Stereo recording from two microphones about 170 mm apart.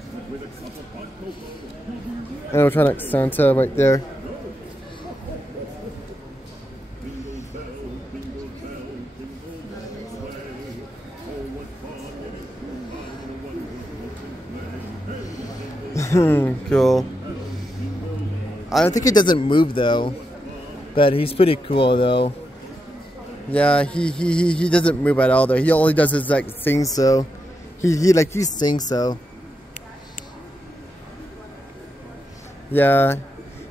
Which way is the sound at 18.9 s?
25° left (ahead or behind).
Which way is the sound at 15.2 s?
20° left (ahead or behind).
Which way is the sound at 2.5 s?
10° left (ahead or behind).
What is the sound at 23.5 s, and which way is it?
Speech, 5° left (ahead or behind).